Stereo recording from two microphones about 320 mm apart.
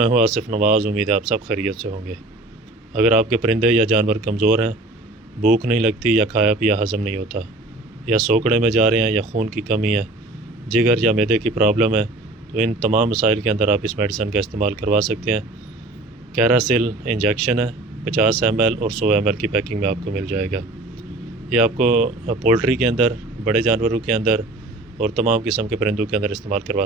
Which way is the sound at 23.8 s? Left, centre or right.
Right.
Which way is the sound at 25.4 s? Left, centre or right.
Centre.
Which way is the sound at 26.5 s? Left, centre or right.
Right.